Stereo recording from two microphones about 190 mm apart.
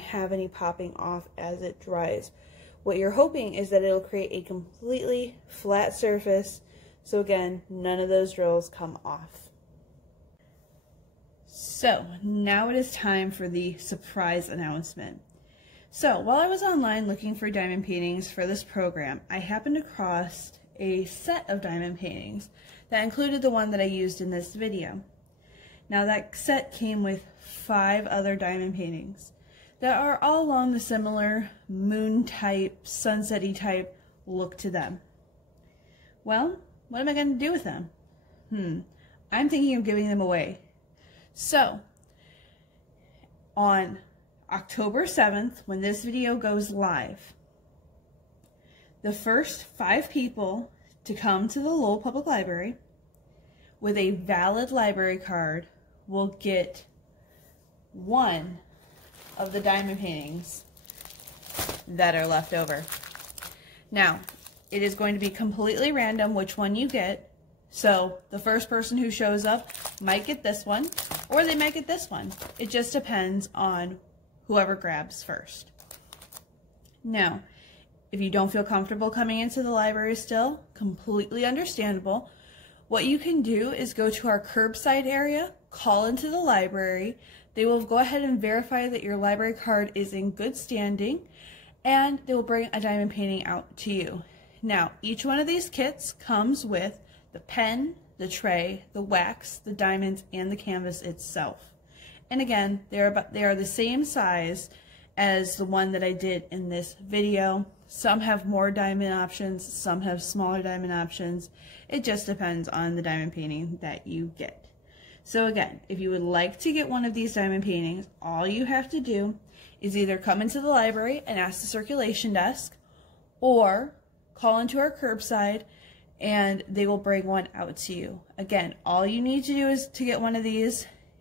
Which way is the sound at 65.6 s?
45° left (ahead or behind).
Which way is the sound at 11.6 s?
40° left (ahead or behind).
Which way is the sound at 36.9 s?
45° left (ahead or behind).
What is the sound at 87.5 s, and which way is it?
Speech, 45° left (ahead or behind).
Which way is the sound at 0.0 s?
35° left (ahead or behind).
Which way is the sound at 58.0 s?
40° left (ahead or behind).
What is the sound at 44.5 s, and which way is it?
A woman's voice, 40° left (ahead or behind).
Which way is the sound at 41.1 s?
45° left (ahead or behind).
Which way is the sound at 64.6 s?
45° left (ahead or behind).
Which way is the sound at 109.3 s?
45° left (ahead or behind).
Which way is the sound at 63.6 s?
55° left (ahead or behind).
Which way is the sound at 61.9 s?
50° left (ahead or behind).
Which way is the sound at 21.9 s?
50° left (ahead or behind).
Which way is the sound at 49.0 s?
40° left (ahead or behind).